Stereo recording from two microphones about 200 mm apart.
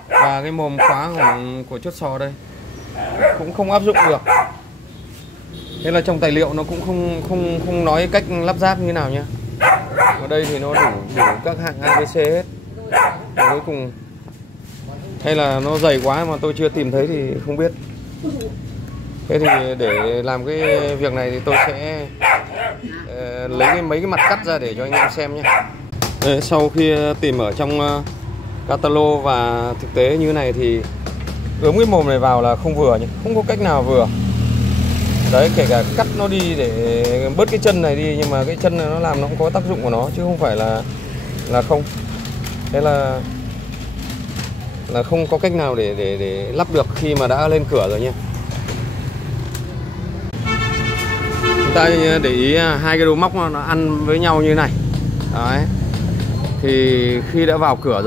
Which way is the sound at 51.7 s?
Centre (ahead or behind).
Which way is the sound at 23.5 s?
Centre (ahead or behind).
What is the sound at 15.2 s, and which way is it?
Speech, centre (ahead or behind).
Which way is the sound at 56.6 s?
10° left (ahead or behind).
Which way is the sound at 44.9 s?
Centre (ahead or behind).